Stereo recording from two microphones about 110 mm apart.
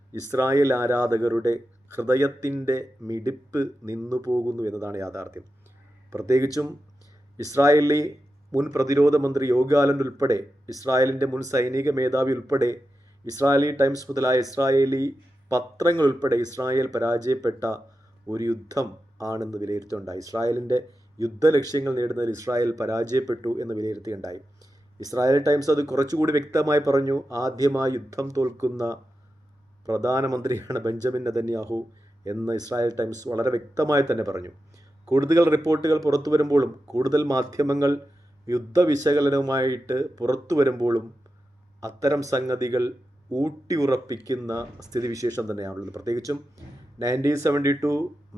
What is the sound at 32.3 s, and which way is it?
Speech, 35° right (ahead or behind).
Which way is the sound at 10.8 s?
30° right (ahead or behind).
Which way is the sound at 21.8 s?
35° right (ahead or behind).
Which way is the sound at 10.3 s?
30° left (ahead or behind).